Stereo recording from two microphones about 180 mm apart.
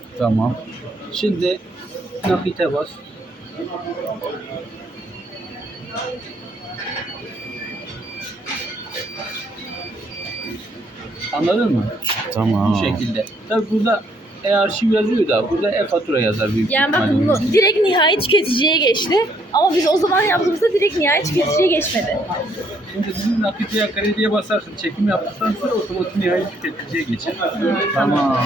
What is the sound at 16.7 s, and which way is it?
A woman's voice, 10° left (ahead or behind).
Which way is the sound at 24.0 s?
5° right (ahead or behind).